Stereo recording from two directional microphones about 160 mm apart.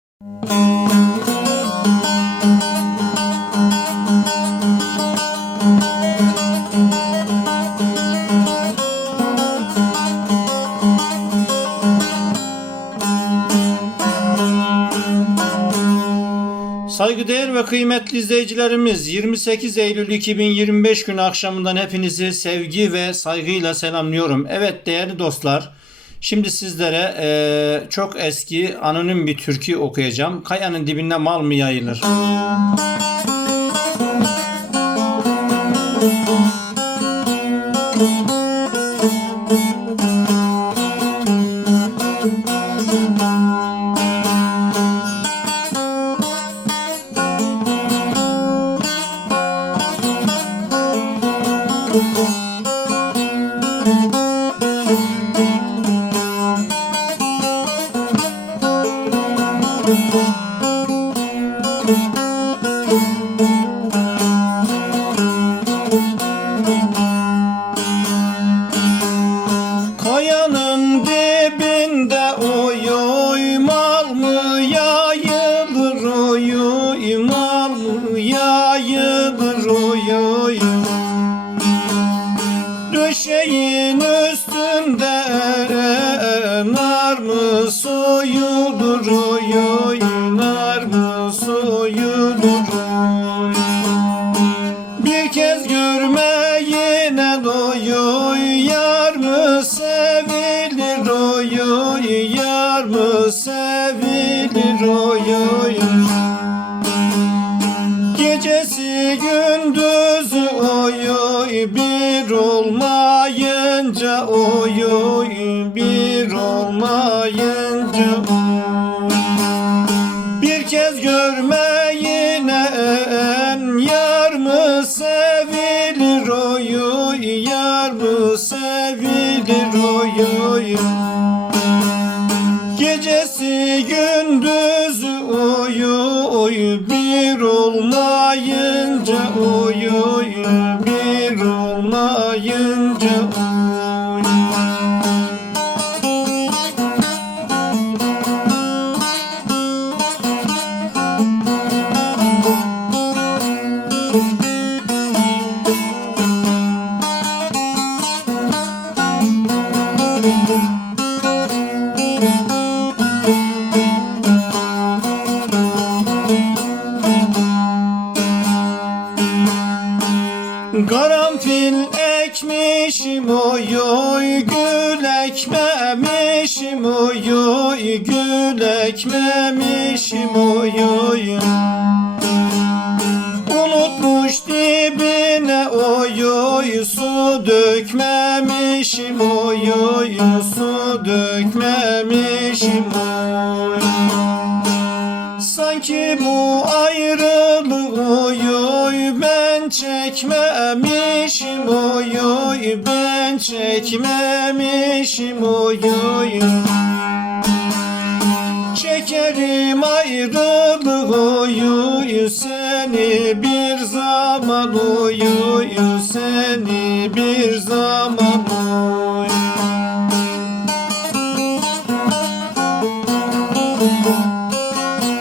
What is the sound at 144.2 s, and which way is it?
Music, 15° left (ahead or behind).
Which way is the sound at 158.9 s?
15° left (ahead or behind).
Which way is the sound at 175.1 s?
10° right (ahead or behind).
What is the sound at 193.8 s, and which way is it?
Music, 15° left (ahead or behind).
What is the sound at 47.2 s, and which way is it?
Music, 15° left (ahead or behind).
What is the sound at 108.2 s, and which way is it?
Music, 10° right (ahead or behind).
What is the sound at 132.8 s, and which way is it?
Music, 10° right (ahead or behind).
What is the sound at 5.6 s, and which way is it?
Music, 15° left (ahead or behind).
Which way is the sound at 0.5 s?
15° left (ahead or behind).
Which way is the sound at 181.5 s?
25° left (ahead or behind).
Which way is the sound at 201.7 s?
30° left (ahead or behind).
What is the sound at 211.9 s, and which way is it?
Music, 10° right (ahead or behind).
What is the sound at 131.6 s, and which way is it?
Music, 15° left (ahead or behind).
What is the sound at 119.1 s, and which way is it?
Music, 20° left (ahead or behind).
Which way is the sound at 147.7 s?
15° left (ahead or behind).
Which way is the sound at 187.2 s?
10° right (ahead or behind).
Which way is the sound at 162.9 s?
15° left (ahead or behind).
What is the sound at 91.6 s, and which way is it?
Music, 10° right (ahead or behind).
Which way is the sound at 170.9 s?
10° right (ahead or behind).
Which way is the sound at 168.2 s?
20° left (ahead or behind).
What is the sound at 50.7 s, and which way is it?
Music, 20° left (ahead or behind).